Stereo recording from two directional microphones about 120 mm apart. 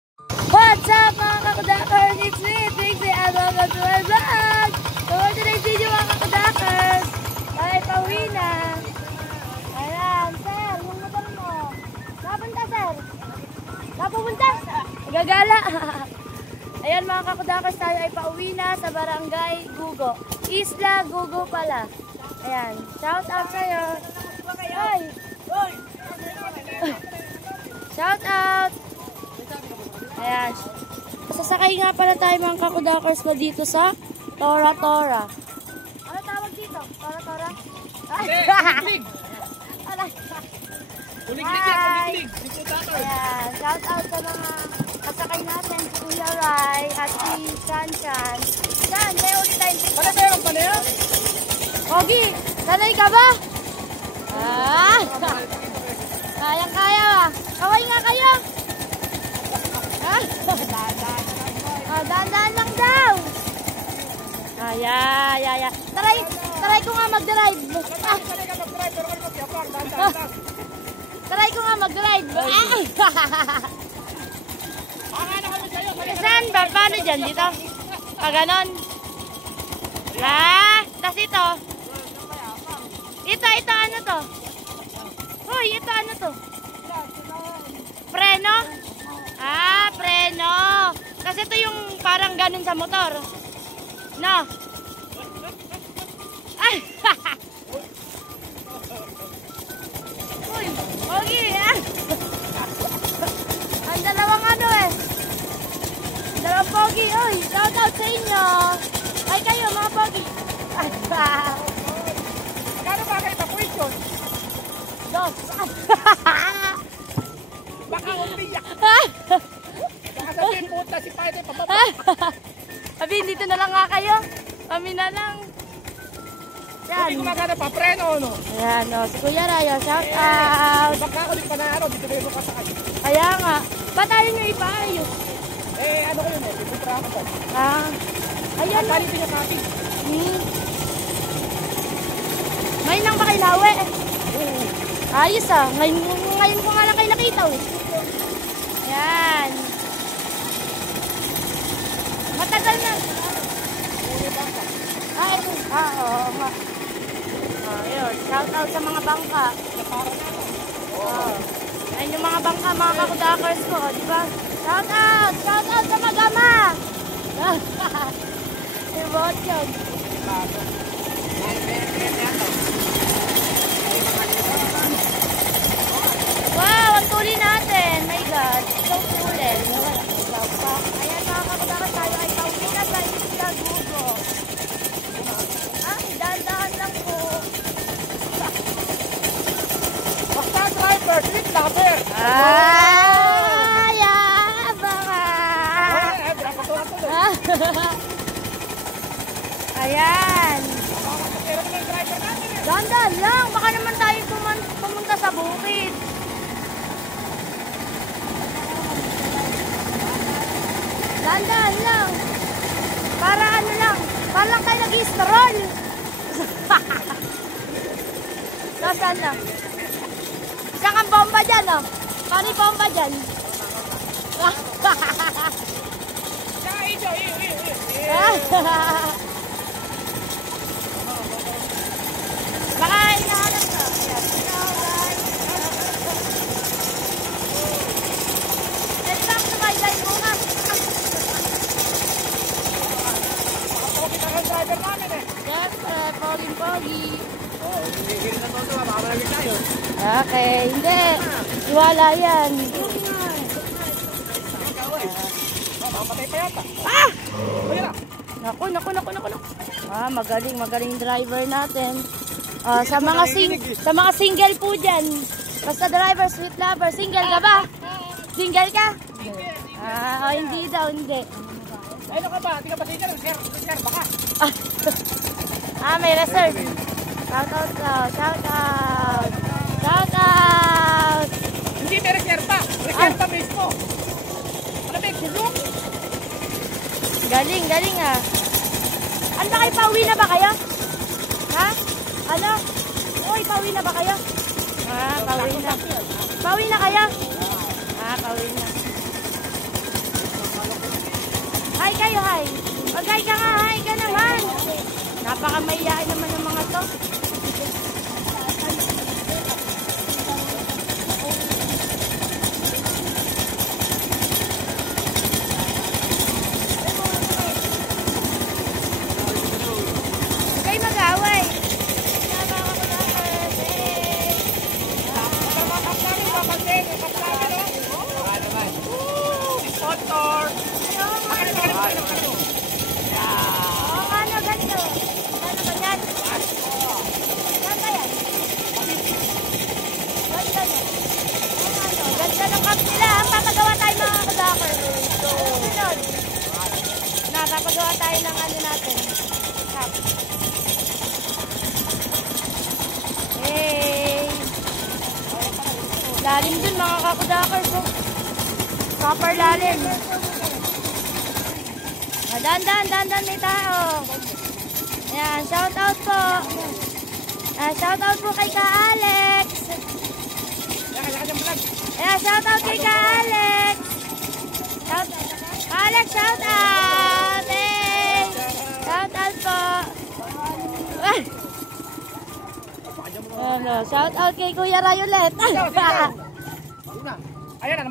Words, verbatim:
What's up mga kakadakers? It's me, Trixie, and welcome to my vlog! So for today's video mga kakadakers, tayo pauwi na. Ayan, sir, yung motor mo. Napunta, sir? Napupunta? Gagala. Ayan mga kakadakers, tayo ay pauwi na sa Barangay Gugo. Isla Gugo pala. Ayan, shout out sa'yo. Ay! Shout out! Ayan. Sasakay nga pala tayo mga kakudakers pa dito sa Tora Tora. Ano tawag dito? Tora Tora? Ay! Ulig-lig! Ulig-lig yan! Ulig-lig! Ayan. Shout out sa mga kasakay natin. Si Kuya Rai at si Chan Chan. Chan, kaya ulit tayo. Pala tayo ang pala? Ogi, sanay ka ba? Ah! Kayang-kaya ba? Kaway nga kayo! Ah, dahan-dahan lang daw. Ayan, ayan, ayan. Taray, taray ko nga mag-drive. Ah. Taray ko nga mag-drive. Saan ba? Paano dyan? Dito? Ah, ganon. Ah, tas ito. Ito, ito, ano to? Hoy, ito, ano to? Preno? Ah, preno. Kasi ito yung parang ganun sa motor. No? Ay! Uy, Ogi! Ah. Ang dalawang ano eh. Dalawang pogi. Uy, shout out sa inyo. Ay kayo mga pogi. Magkano ba kayo pa-question? Dos. Baka umiyak. Baka sabihin puta si Payde pababa. Sabihin dito na lang nga kayo. Kami na lang. Yan. Hindi ko magana pa. Preno no? Ayan o. Si Kuya Rayo. Shout out. Baka ulit pa na ano. Dito na yung kasakay. Kaya nga. Ba't tayo nyo ipaayos? Eh ano ko yun eh. Ipuntra ako po. Ah. Ayan. At palitin yung copy. Hmm. Ngayon lang ba kayo lawe? Oo. Ayos ah. Ngayon, ngayon ko nga lang kayo nakita eh. Yan. Matagal na. Ah, ito. Ah, oo nga. Oh, yun. Shout out sa mga bangka. Oh. Ayun yung mga bangka, mga kakudakers ko. Diba? Shout out! Shout out sa Magama! Si Botchog. Wow! Ang tuli natin! My God! So tuli! Ayan mga kakudakers, tayo ay pauwi na sa Isla Gugo. Ay, dahan-dahan lang po. Basta driver, slip lover! Ah! Ayan! Baka! Ah! Ayan. Dandan lang. Baka naman tayo pumunta sa bukid. Dandan lang. Para ano lang. Para lang tayo nag-i-stroll. Nasaan na? Isang ang bomba dyan, oh. Paano yung bomba dyan? Baka inahanap na. Pwede ba ako sumaylay bukas? Driver namin eh. Yes, eh, poging-pogi. Oh, hihil na ito. Baka malagay tayo. Okay, hindi. Iwala yan. Papatay pa yata. Ah! Naku, naku, naku, naku. Ah, magaling, magaling driver natin. Ah, sa mga sing sa mga single po dyan. Basta driver, sweet lover. Single ka ba? Single ka? Ah, oh, hindi daw, hindi. Ay, ano ka ba? Hindi ka ba single? Reserve ka. Ah, may reserve. Shout out daw. Shout out. Shout out. Hindi may reserve pa. Reserve pa mismo. Ano ba yung galing, galing ah. Ano ba kayo? Pauwi na ba kayo? Ha? Ano? Uy, pauwi na ba kayo? Ah, pauwi na. Pauwi na kayo? Ah, pauwi na. Hi kayo, hi. Mag-hi ka nga, hi ka naman. Napakamayain naman ng mga to. Okay, mag-away. Sponsor. Oo, ano, ganito. Ano ba yan? Saan ba yan? Ganda na. Ano, ganda ng cup nila. Papagawa tayo mga kadaker. Sunod. Na, papagawa tayo ng ano natin. Cup. Hey! Lalim dun mga kakadaker. Super lalim. Dandan, dandan may tao. Ayan, shout out po. Ayan, shout out po kay Ka Alex. Ayan, shout out kay Ka Alex. Shout, Ka Alex, shout out. Hey! Shout out po. Ano, shout out kay Kuya Rayolet. Ayan,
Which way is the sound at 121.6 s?
35° right (ahead or behind).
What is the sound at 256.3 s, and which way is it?
Speech, 20° right (ahead or behind).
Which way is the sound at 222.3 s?
35° right (ahead or behind).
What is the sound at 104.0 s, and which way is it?
Speech, 25° right (ahead or behind).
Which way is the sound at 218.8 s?
20° right (ahead or behind).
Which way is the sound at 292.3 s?
20° right (ahead or behind).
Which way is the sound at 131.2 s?
25° left (ahead or behind).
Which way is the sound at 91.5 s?
5° left (ahead or behind).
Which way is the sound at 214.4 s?
25° right (ahead or behind).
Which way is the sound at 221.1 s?
20° right (ahead or behind).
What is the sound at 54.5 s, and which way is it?
Speech, 40° right (ahead or behind).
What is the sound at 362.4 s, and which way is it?
Speech, 5° left (ahead or behind).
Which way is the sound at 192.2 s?
20° right (ahead or behind).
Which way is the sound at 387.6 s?
15° left (ahead or behind).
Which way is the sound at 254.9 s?
15° right (ahead or behind).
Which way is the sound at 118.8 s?
40° right (ahead or behind).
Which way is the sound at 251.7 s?
40° right (ahead or behind).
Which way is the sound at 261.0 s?
30° right (ahead or behind).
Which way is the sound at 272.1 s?
30° right (ahead or behind).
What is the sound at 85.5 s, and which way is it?
Speech, 10° left (ahead or behind).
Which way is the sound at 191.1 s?
45° left (ahead or behind).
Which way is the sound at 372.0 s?
15° left (ahead or behind).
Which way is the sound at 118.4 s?
20° left (ahead or behind).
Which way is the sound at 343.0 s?
5° left (ahead or behind).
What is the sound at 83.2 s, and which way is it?
Speech, 5° left (ahead or behind).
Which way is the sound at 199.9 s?
10° right (ahead or behind).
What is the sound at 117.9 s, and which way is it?
Music, 20° left (ahead or behind).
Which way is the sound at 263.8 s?
50° right (ahead or behind).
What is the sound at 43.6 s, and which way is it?
Speech, 15° left (ahead or behind).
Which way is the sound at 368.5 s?
25° left (ahead or behind).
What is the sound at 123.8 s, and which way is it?
Speech, 10° right (ahead or behind).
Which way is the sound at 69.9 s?
30° right (ahead or behind).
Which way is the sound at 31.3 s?
60° right (ahead or behind).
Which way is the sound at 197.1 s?
35° right (ahead or behind).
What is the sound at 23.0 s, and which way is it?
Speech, 15° left (ahead or behind).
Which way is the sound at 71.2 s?
25° right (ahead or behind).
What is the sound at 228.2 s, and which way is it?
Music, 35° right (ahead or behind).